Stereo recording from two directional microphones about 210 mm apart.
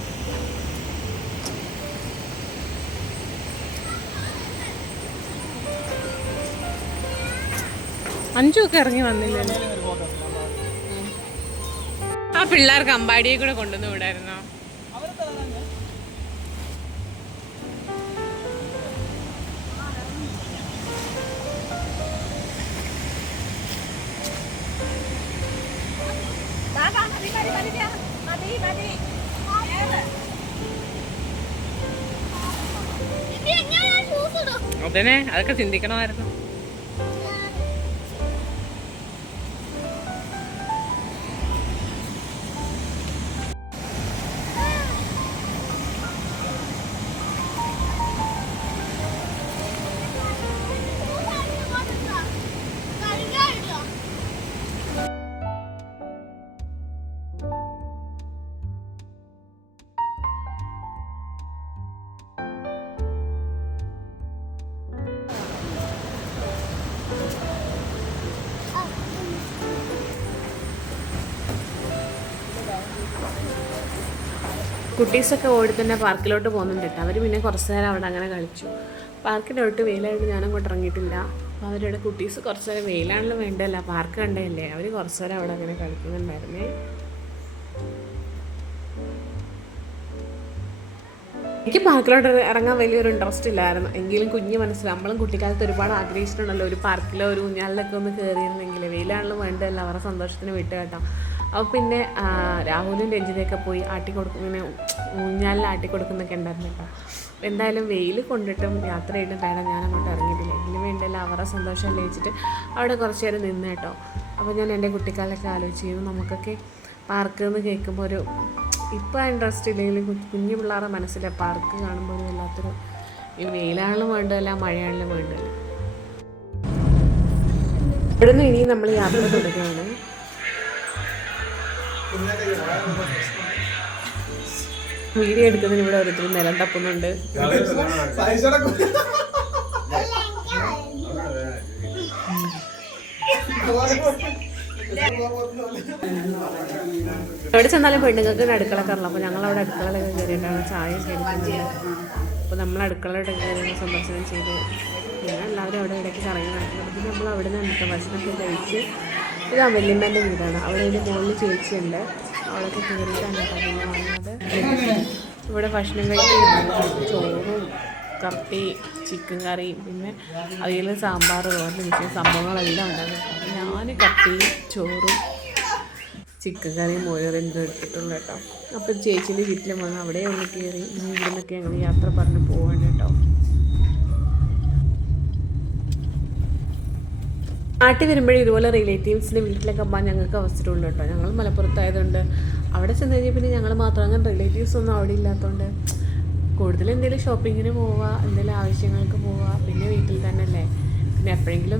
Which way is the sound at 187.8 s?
10° right (ahead or behind).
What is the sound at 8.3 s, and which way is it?
Speech, 20° left (ahead or behind).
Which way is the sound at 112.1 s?
10° right (ahead or behind).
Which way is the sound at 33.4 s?
5° left (ahead or behind).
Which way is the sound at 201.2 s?
5° right (ahead or behind).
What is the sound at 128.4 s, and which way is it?
Speech, 10° right (ahead or behind).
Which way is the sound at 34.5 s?
5° left (ahead or behind).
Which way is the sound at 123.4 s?
15° right (ahead or behind).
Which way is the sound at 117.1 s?
10° right (ahead or behind).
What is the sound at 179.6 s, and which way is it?
A woman's voice, 10° right (ahead or behind).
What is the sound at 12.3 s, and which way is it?
Speech, centre (ahead or behind).